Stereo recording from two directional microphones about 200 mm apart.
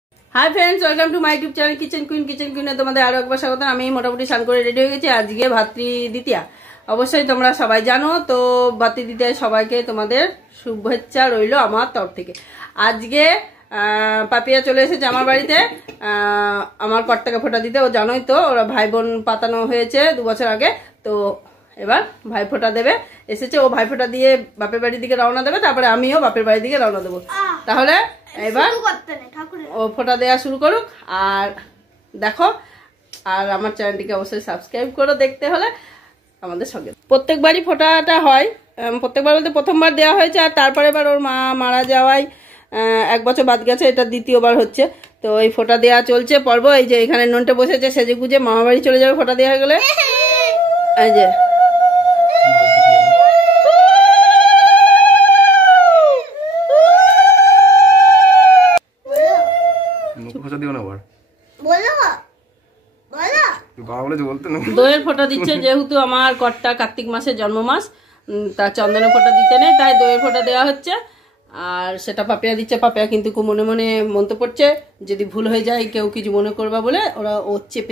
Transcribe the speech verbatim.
Hi friends welcome to my YouTube channel kitchen queen kitchen क्वीने तुम्हारे आरो एकबार स्वागत। आमी मोटामुटी स्नान करे रेडी हो गेছি। আজকে ভাতৃ দ্বিতীয়া অবশ্যই তোমরা সবাই জানো। তো ভাতৃ দ্বিতীয়ায় সবাইকে তোমাদের শুভেচ্ছা রইলো আমার তরফ থেকে। আজকে পাপিয়া চলে এসেছে আমার বাড়িতে আমার কর্তাকে ফোঁটা দিতে। ও জানোই তো ওরা ভাই বোন পাতানো হয়েছে দু বছর আগে। তো এবার ভাই ফোঁটা দেবে এসেছে। ও ভাই ফোঁটা দিয়ে বাপের বাড়ির দিকে রওনা দেবে, তারপরে আমিও বাপের বাড়ির দিকে রওনা দেবো। তাহলে এবার ও ফোঁটা দেওয়া শুরু করুক আর দেখো। আর আমার চ্যানেলটিকে অবশ্যই সাবস্ক্রাইব করো দেখতে হলে আমাদের সঙ্গে। প্রত্যেকবারই ফোঁটাটা হয়, প্রত্যেকবার বলতে প্রথমবার দেওয়া হয়েছে আর তারপরে এবার ওর মা মারা যাওয়ায় এক বছর বাদ গেছে, এটা দ্বিতীয়বার হচ্ছে। তো এই ফোঁটা দেওয়া চলছে পর্ব। এই যে এখানে ননটে বসেছে সেজে গুজে, মামা বাড়ি চলে যাবে ফোঁটা দেওয়া গেলে। এই যে দইয়ের ফোঁটা দিচ্ছে, যেহেতু আমার কর্তা কার্তিক মাসের জন্ম মাস, তা চন্দনের ফোঁটা দিতে নেই, তাই দইয়ের ফোঁটা দেওয়া হচ্ছে। আর সেটা পাপিয়া দিচ্ছে। পাপিয়া কিন্তু মনে মনে মন্তব্য করছে, যদি ভুল হয়ে যায় কেউ কিছু মনে করবা বলে ওরা ও চেপে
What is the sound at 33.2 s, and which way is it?
Speech, centre (ahead or behind).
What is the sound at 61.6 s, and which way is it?
A child's voice, 45° right (ahead or behind).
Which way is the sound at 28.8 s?
10° left (ahead or behind).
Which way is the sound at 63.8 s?
Centre (ahead or behind).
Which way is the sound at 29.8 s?
Centre (ahead or behind).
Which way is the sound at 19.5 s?
10° left (ahead or behind).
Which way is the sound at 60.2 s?
5° left (ahead or behind).